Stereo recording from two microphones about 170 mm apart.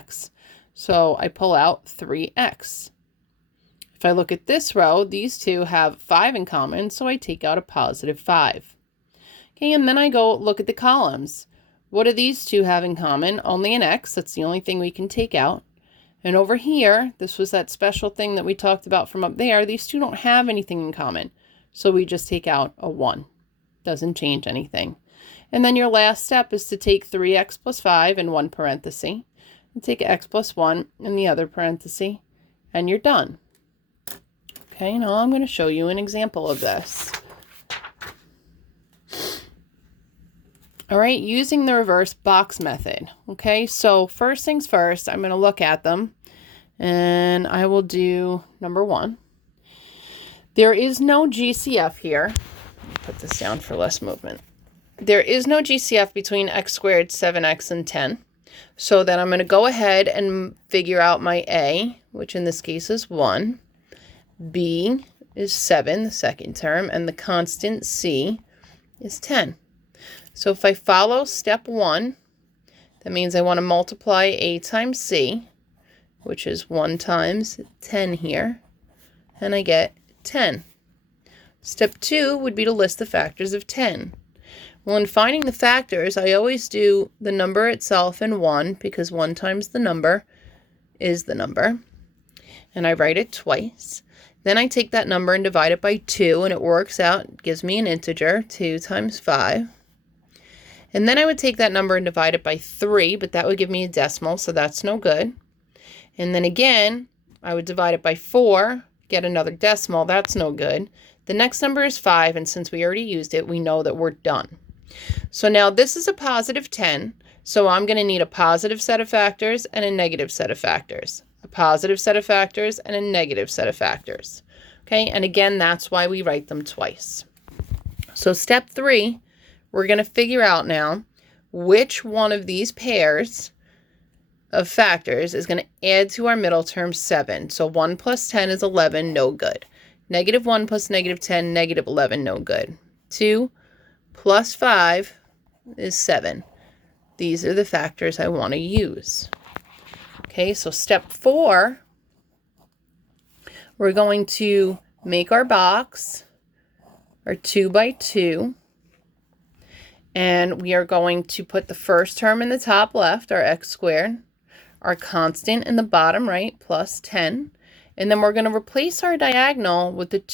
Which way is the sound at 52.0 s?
10° left (ahead or behind).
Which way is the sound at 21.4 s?
50° left (ahead or behind).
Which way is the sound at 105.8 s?
5° left (ahead or behind).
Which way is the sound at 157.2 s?
10° right (ahead or behind).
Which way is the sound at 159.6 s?
10° right (ahead or behind).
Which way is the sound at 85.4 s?
Centre (ahead or behind).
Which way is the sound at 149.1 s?
5° left (ahead or behind).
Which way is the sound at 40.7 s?
50° left (ahead or behind).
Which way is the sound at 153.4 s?
10° right (ahead or behind).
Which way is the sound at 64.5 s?
Centre (ahead or behind).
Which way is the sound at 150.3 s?
Centre (ahead or behind).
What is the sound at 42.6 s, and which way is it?
Speech, 50° left (ahead or behind).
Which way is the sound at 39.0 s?
20° left (ahead or behind).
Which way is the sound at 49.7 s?
40° left (ahead or behind).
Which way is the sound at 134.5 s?
Centre (ahead or behind).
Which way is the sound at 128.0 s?
10° right (ahead or behind).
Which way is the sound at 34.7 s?
40° left (ahead or behind).